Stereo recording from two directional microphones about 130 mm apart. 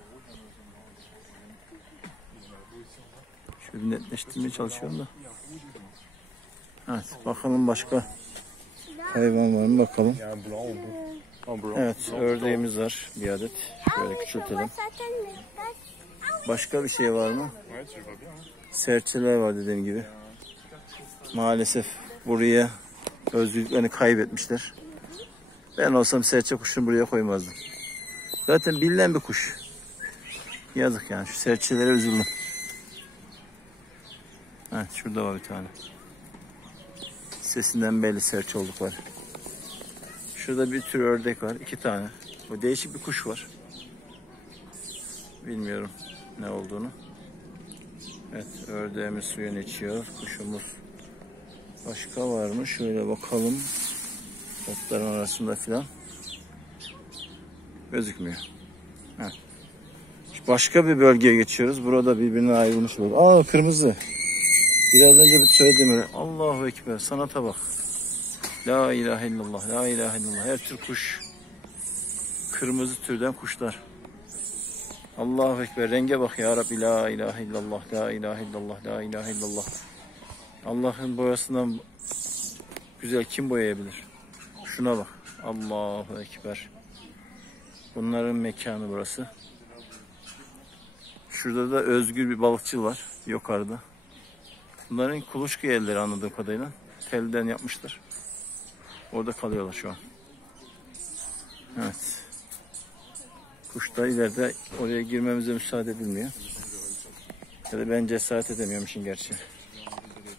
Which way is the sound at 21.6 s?
70° right (ahead or behind).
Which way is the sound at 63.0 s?
60° right (ahead or behind).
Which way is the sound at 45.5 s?
10° right (ahead or behind).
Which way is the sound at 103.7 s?
15° right (ahead or behind).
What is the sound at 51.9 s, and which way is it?
Speech, 15° right (ahead or behind).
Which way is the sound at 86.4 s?
15° left (ahead or behind).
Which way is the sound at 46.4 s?
5° left (ahead or behind).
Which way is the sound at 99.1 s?
5° left (ahead or behind).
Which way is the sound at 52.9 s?
55° right (ahead or behind).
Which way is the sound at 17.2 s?
15° right (ahead or behind).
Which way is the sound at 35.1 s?
10° left (ahead or behind).